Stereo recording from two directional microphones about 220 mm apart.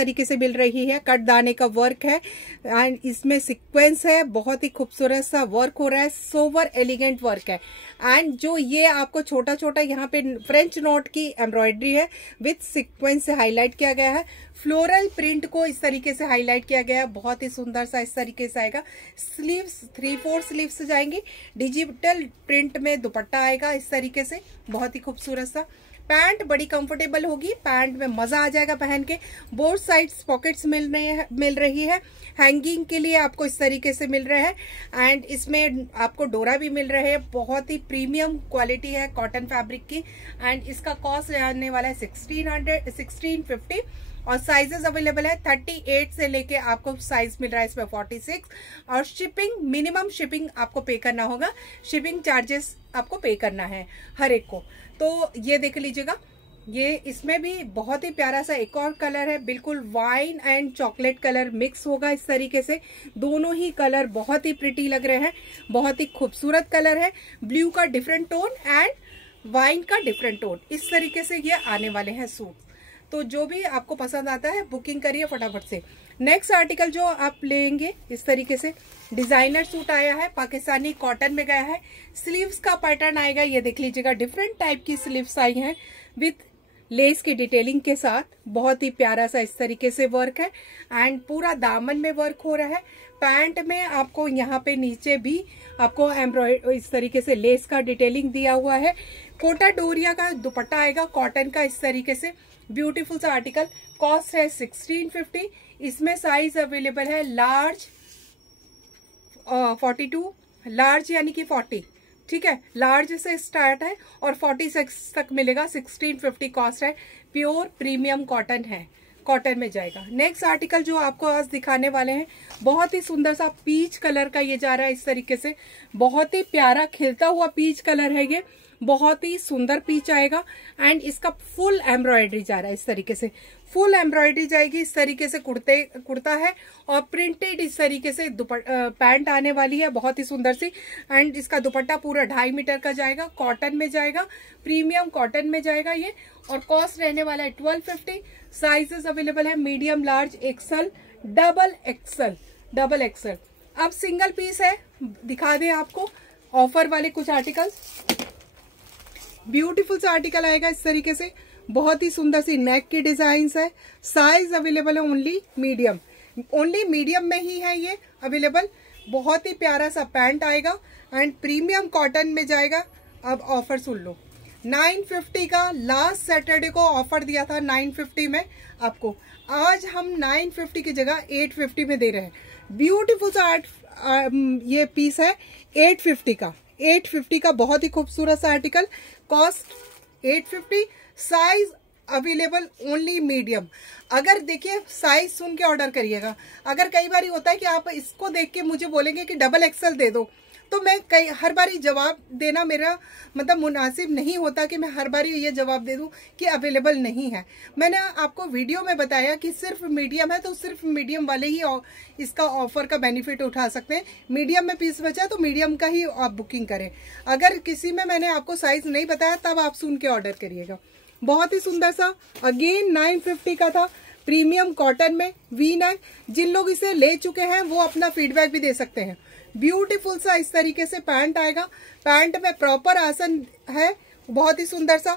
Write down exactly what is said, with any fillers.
तरीके से मिल रही है। कट दाने का वर्क है एंड इसमें सीक्वेंस है, बहुत ही खूबसूरत सा वर्क हो रहा है, सोवर एलिगेंट वर्क है। एंड जो ये आपको छोटा छोटा यहाँ पे फ्रेंच नॉट की एम्ब्रॉयडरी है विथ सीक्वेंस से हाईलाइट किया गया है। फ्लोरल प्रिंट को इस तरीके से हाईलाइट किया गया है, बहुत ही सुंदर सा इस तरीके से आएगा। स्लीव्स थ्री फोर स्लीव्स जाएंगी, डिजिटल प्रिंट में दुपट्टा आएगा इस तरीके से, बहुत ही खूबसूरत सा। पैंट बड़ी कंफर्टेबल होगी, पैंट में मजा आ जाएगा पहन के। बोथ साइड्स पॉकेट्स मिल रहे हैं मिल रही है, हैंगिंग के लिए आपको इस तरीके से मिल रहे हैं एंड इसमें आपको डोरा भी मिल रहे हैं। बहुत ही प्रीमियम क्वालिटी है कॉटन फैब्रिक की एंड इसका कॉस्ट आने वाला है सिक्सटीन हंड्रेड सिक्सटीन फिफ्टी और साइजेस अवेलेबल है अड़तीस से लेके आपको साइज मिल रहा है इसमें छियालीस और शिपिंग मिनिमम शिपिंग आपको पे करना होगा, शिपिंग चार्जेस आपको पे करना है हर एक को। तो ये देख लीजिएगा, ये इसमें भी बहुत ही प्यारा सा एक और कलर है, बिल्कुल wine and chocolate colour mix होगा इस तरीके से। दोनों ही कलर बहुत ही प्रिटी लग रहे हैं, बहुत ही खूबसूरत कलर है। ब्लू का डिफरेंट टोन एंड वाइन का डिफरेंट टोन, इस तरीके से ये आने वाले हैं सूट। तो जो भी आपको पसंद आता है बुकिंग करिए फटाफट से। नेक्स्ट आर्टिकल जो आप लेंगे इस तरीके से डिजाइनर सूट आया है, पाकिस्तानी कॉटन में गया है। स्लीव्स का पैटर्न आएगा, ये देख लीजिएगा, डिफरेंट टाइप की स्लीव्स आई हैं विथ लेस की डिटेलिंग के साथ। बहुत ही प्यारा सा इस तरीके से वर्क है एंड पूरा दामन में वर्क हो रहा है। पैंट में आपको यहाँ पे नीचे भी आपको एम्ब्रॉयडरी इस तरीके से लेस का डिटेलिंग दिया हुआ है। कोटा डोरिया का दुपट्टा आएगा कॉटन का इस तरीके से, ब्यूटीफुल सा आर्टिकल। कॉस्ट है सिक्सटीन फिफ्टी। इसमें साइज अवेलेबल है लार्ज फोर्टी टू, लार्ज यानी कि फोर्टी, ठीक है, लार्ज से स्टार्ट है और छियालीस तक मिलेगा। सिक्सटीन फिफ्टी कॉस्ट है, प्योर प्रीमियम कॉटन है, कॉटन में जाएगा। नेक्स्ट आर्टिकल जो आपको आज दिखाने वाले हैं, बहुत ही सुंदर सा पीच कलर का ये जा रहा है इस तरीके से, बहुत ही प्यारा खिलता हुआ पीच कलर है ये, बहुत ही सुंदर पीच आएगा एंड इसका फुल एम्ब्रॉयडरी जा रहा है इस तरीके से, फुल एम्ब्रॉयडरी जाएगी इस तरीके से। कुर्ते कुर्ता है और प्रिंटेड इस तरीके से दुपट्टा पैंट आने वाली है, बहुत ही सुंदर सी। एंड इसका दुपट्टा पूरा ढाई मीटर का जाएगा, कॉटन में जाएगा, प्रीमियम कॉटन में जाएगा ये। और कॉस्ट रहने वाला है ट्वेल्व फिफ्टी। साइजेस अवेलेबल है medium, large, axle, double axle, double axle. अब सिंगल पीस है, दिखा दें आपको ऑफर वाले कुछ आर्टिकल्स। ब्यूटीफुल सा आर्टिकल आएगा इस तरीके से, बहुत ही सुंदर सी नेक की डिजाइन्स है। साइज अवेलेबल है ओनली मीडियम, ओनली मीडियम में ही है ये अवेलेबल। बहुत ही प्यारा सा पैंट आएगा एंड प्रीमियम कॉटन में जाएगा। अब ऑफर सुन लो, नाइन फिफ्टी का लास्ट सैटरडे को ऑफर दिया था नाइन फिफ्टी में आपको, आज हम नाइन फिफ्टी की जगह एट फिफ्टी में दे रहे हैं। ब्यूटीफुल सा आर्ट ये पीस है एट फिफ्टी का, एट फिफ्टी का बहुत ही खूबसूरत सा article. Cost at fifty. Size available only medium. अगर देखिए साइज सुन के ऑर्डर करिएगा, अगर कई बार होता है कि आप इसको देख के मुझे बोलेंगे कि डबल एक्सल दे दो, तो मैं कई हर बारी जवाब देना मेरा मतलब मुनासिब नहीं होता कि मैं हर बारी ये जवाब दे दूं कि अवेलेबल नहीं है। मैंने आपको वीडियो में बताया कि सिर्फ मीडियम है, तो सिर्फ मीडियम वाले ही इसका ऑफर का बेनिफिट उठा सकते हैं। मीडियम में पीस बचा तो मीडियम का ही आप बुकिंग करें। अगर किसी में मैंने आपको साइज नहीं बताया तब आप सुन के ऑर्डर करिएगा। बहुत ही सुंदर सा, अगेन नाइन फिफ्टी का था, प्रीमियम कॉटन में, वी नेक। जिन लोग इसे ले चुके हैं वो अपना फीडबैक भी दे सकते हैं। ब्यूटीफुल सा इस तरीके से पैंट आएगा, पैंट में प्रॉपर आसन है, बहुत ही सुंदर सा।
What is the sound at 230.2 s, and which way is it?
Speech, 20° left (ahead or behind).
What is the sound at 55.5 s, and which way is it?
A woman's voice, 15° left (ahead or behind).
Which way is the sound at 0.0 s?
25° left (ahead or behind).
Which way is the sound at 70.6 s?
15° left (ahead or behind).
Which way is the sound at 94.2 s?
15° left (ahead or behind).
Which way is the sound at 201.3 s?
20° left (ahead or behind).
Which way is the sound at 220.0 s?
20° left (ahead or behind).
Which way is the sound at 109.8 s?
15° left (ahead or behind).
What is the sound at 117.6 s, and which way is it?
A woman's voice, 15° left (ahead or behind).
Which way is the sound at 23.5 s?
15° left (ahead or behind).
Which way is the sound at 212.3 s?
15° left (ahead or behind).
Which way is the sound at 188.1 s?
25° left (ahead or behind).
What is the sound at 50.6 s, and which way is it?
A woman's voice, 15° left (ahead or behind).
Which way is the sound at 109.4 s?
15° left (ahead or behind).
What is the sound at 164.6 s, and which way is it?
A woman's voice, 25° left (ahead or behind).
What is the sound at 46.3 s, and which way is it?
A woman's voice, 15° left (ahead or behind).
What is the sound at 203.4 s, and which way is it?
A woman's voice, 20° left (ahead or behind).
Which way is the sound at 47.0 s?
15° left (ahead or behind).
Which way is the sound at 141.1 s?
15° left (ahead or behind).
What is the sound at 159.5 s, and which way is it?
A woman's voice, 20° left (ahead or behind).